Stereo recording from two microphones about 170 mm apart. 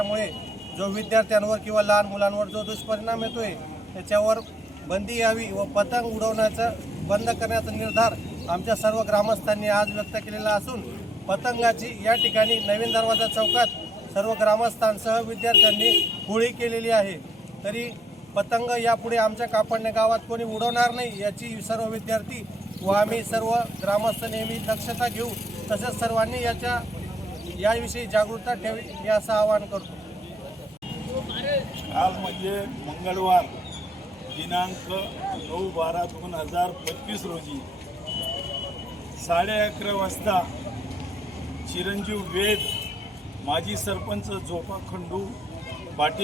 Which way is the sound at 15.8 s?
Centre (ahead or behind).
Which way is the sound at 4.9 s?
15° right (ahead or behind).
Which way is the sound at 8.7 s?
15° right (ahead or behind).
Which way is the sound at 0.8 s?
15° right (ahead or behind).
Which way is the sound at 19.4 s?
15° right (ahead or behind).